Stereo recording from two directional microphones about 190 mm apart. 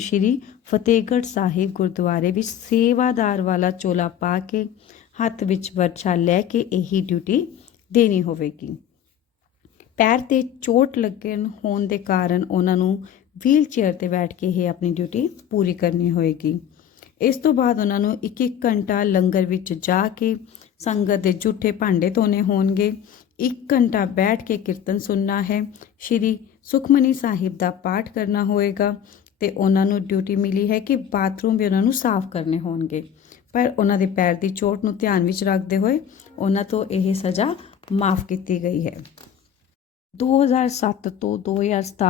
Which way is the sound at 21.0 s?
45° left (ahead or behind).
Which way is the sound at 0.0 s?
40° left (ahead or behind).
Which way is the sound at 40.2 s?
35° left (ahead or behind).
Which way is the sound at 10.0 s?
45° left (ahead or behind).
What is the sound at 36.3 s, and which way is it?
Speech, 35° left (ahead or behind).